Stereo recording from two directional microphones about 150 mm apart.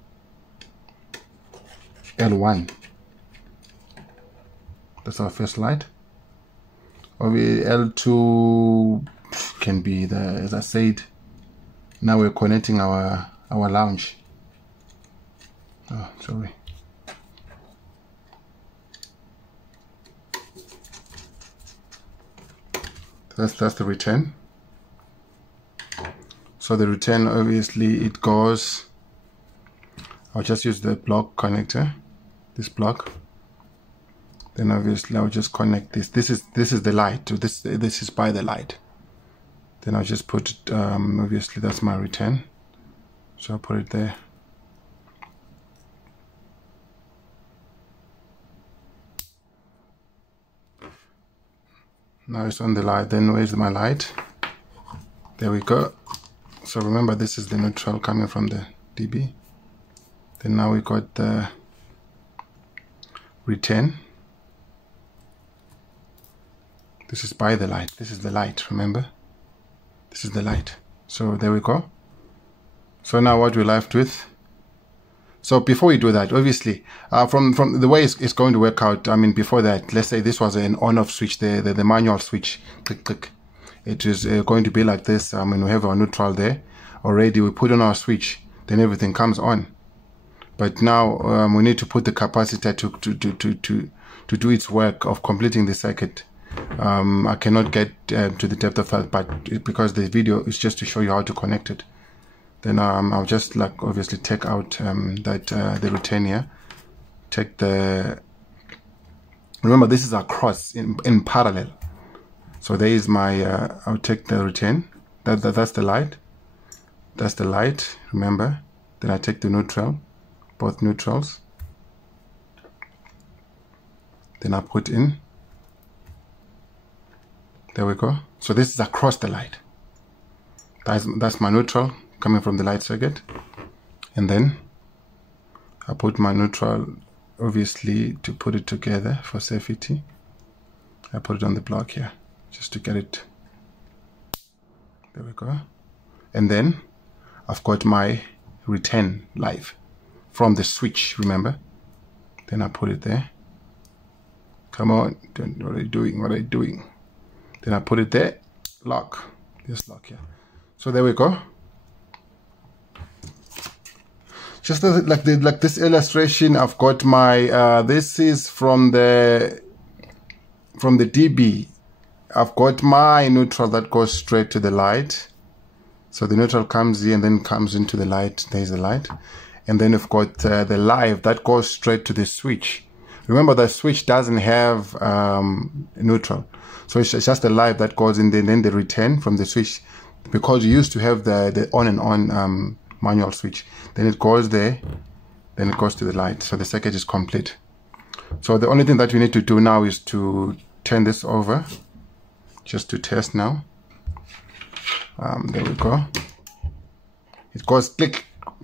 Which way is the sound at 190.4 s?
30° left (ahead or behind).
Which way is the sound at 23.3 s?
10° right (ahead or behind).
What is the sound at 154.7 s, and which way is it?
Speech, 10° left (ahead or behind).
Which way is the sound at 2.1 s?
15° right (ahead or behind).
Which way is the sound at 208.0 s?
5° left (ahead or behind).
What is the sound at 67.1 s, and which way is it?
Speech, 5° left (ahead or behind).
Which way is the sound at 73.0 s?
10° left (ahead or behind).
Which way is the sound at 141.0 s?
10° left (ahead or behind).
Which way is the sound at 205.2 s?
5° left (ahead or behind).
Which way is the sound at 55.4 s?
5° left (ahead or behind).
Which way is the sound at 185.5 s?
15° left (ahead or behind).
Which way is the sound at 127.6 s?
10° left (ahead or behind).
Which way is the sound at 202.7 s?
5° right (ahead or behind).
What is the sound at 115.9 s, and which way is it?
Speech, 15° left (ahead or behind).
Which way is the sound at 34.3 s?
15° left (ahead or behind).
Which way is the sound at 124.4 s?
20° left (ahead or behind).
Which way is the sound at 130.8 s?
10° left (ahead or behind).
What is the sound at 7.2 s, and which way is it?
Speech, 15° right (ahead or behind).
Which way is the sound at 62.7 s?
10° left (ahead or behind).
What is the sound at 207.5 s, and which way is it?
Speech, 20° left (ahead or behind).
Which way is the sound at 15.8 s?
20° right (ahead or behind).